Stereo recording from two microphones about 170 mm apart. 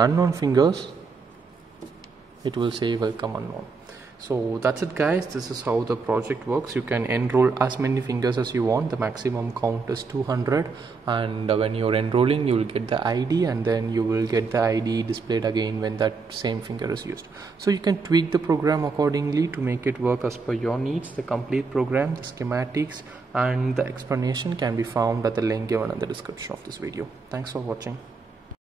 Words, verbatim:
unknown fingers, it will say welcome unknown. So that's it guys, this is how the project works. You can enroll as many fingers as you want. The maximum count is two hundred, and when you're enrolling you will get the I D, and then you will get the I D displayed again when that same finger is used. So you can tweak the program accordingly to make it work as per your needs. The complete program, the schematics and the explanation can be found at the link given in the description of this video. Thanks for watching.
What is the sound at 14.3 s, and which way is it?
A man's voice, 20° right (ahead or behind).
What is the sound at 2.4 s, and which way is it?
Speech, 25° right (ahead or behind).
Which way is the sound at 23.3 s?
5° right (ahead or behind).